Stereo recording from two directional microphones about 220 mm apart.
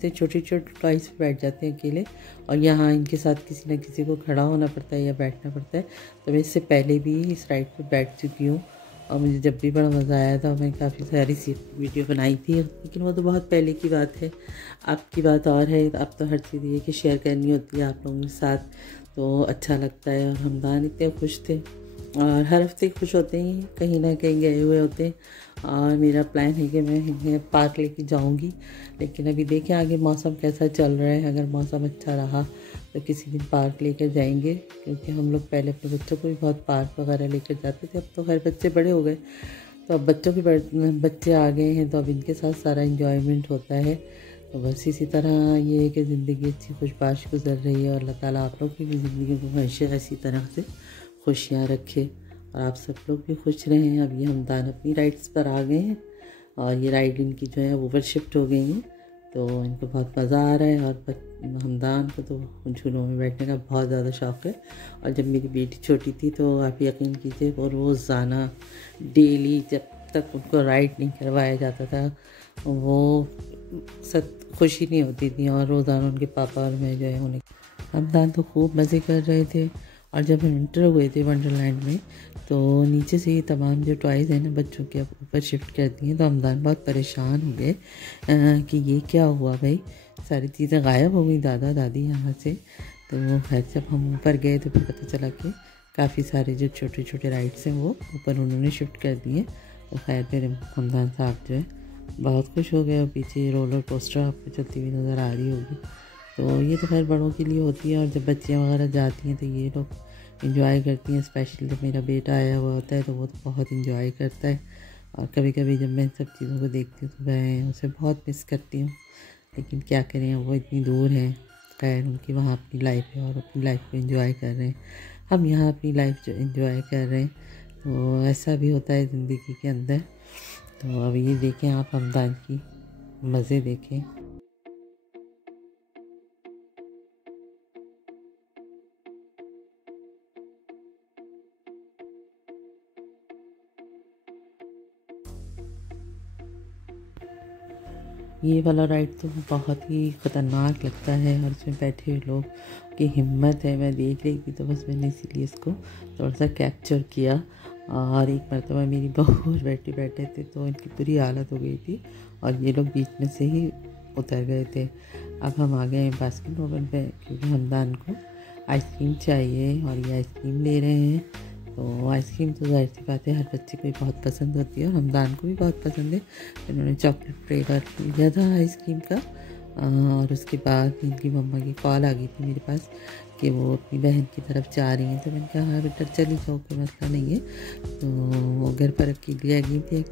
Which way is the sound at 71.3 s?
45° left (ahead or behind).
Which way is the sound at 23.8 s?
40° left (ahead or behind).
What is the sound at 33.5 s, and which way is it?
A woman's voice, 45° left (ahead or behind).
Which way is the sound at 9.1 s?
45° left (ahead or behind).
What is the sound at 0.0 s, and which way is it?
Speech, 40° left (ahead or behind).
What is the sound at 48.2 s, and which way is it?
Speech, 45° left (ahead or behind).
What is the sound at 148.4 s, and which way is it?
Speech, 30° left (ahead or behind).